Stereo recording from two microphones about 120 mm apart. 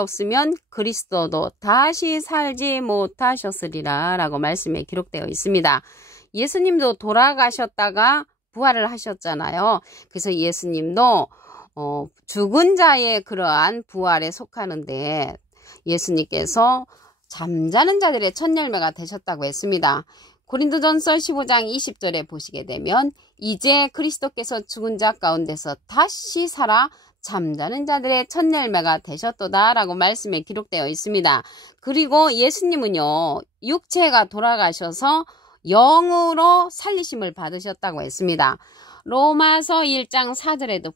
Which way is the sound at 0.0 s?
25° left (ahead or behind).